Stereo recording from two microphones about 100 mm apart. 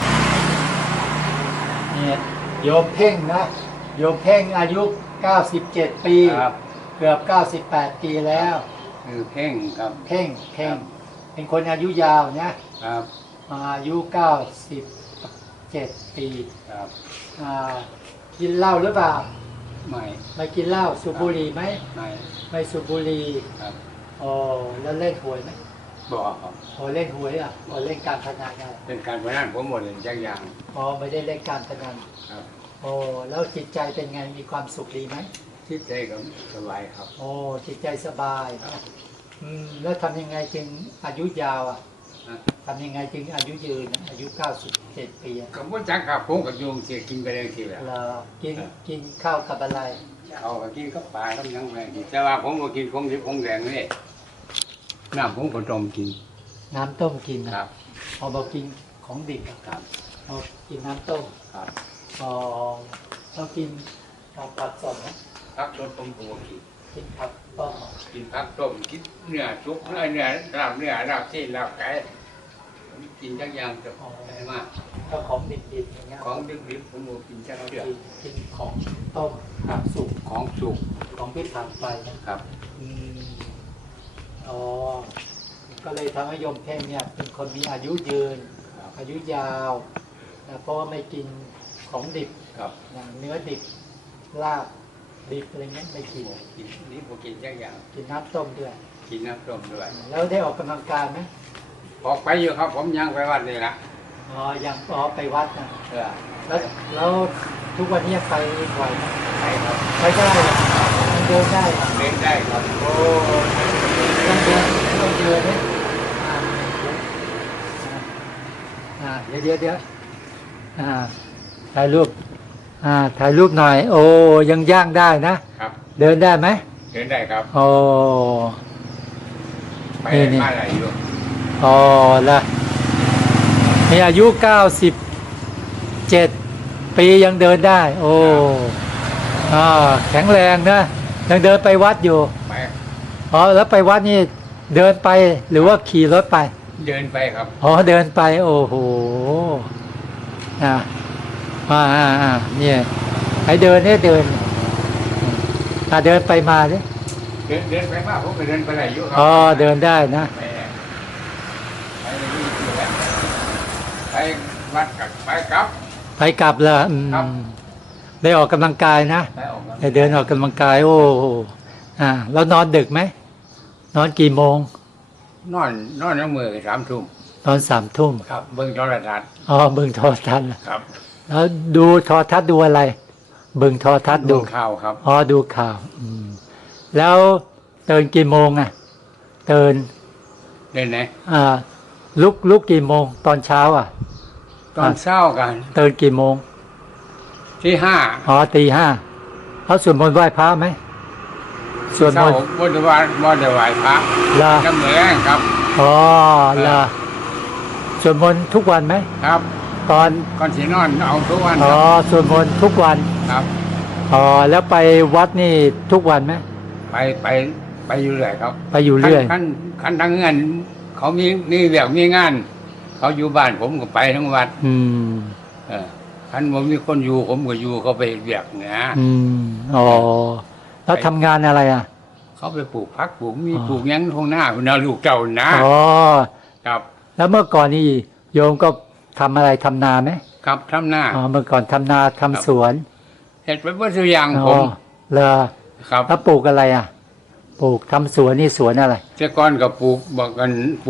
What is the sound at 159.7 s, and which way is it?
Speech, 5° left (ahead or behind).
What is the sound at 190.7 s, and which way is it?
Speech, 5° right (ahead or behind).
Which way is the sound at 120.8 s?
20° left (ahead or behind).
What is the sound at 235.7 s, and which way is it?
A man's voice, 20° left (ahead or behind).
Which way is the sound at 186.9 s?
10° left (ahead or behind).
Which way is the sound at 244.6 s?
15° left (ahead or behind).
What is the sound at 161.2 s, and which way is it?
Vehicle, centre (ahead or behind).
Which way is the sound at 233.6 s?
10° left (ahead or behind).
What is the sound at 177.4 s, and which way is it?
A man's voice, 10° left (ahead or behind).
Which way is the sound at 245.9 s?
Centre (ahead or behind).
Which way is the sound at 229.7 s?
10° left (ahead or behind).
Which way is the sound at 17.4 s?
5° left (ahead or behind).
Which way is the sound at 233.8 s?
Centre (ahead or behind).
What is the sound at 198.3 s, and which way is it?
Speech, 15° left (ahead or behind).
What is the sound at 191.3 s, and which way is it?
Speech, 15° left (ahead or behind).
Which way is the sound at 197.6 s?
Centre (ahead or behind).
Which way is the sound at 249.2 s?
Centre (ahead or behind).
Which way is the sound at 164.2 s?
Centre (ahead or behind).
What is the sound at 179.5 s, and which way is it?
A man's voice, 10° left (ahead or behind).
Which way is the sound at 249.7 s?
20° left (ahead or behind).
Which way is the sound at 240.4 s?
Centre (ahead or behind).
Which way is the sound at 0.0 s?
Centre (ahead or behind).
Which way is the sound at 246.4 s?
20° left (ahead or behind).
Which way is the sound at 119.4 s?
15° left (ahead or behind).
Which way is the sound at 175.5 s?
Centre (ahead or behind).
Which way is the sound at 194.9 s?
Centre (ahead or behind).